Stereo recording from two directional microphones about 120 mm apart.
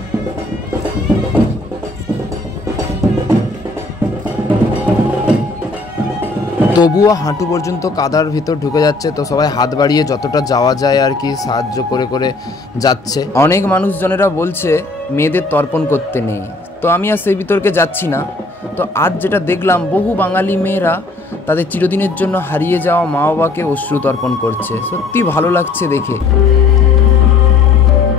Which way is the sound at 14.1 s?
20° left (ahead or behind).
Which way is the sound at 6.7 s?
30° left (ahead or behind).